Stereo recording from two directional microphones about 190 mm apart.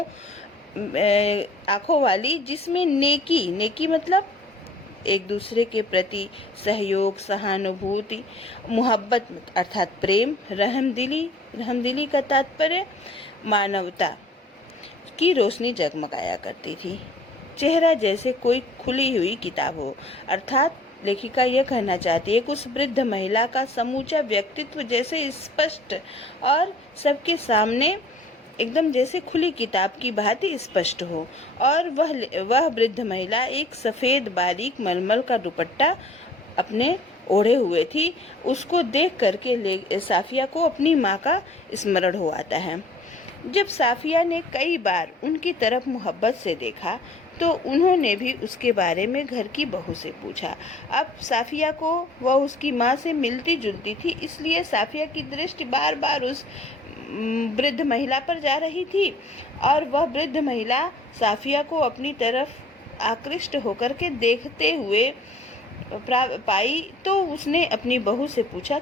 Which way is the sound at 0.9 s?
30° left (ahead or behind).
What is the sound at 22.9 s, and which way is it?
A woman's voice, 30° left (ahead or behind).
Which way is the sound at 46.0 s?
35° left (ahead or behind).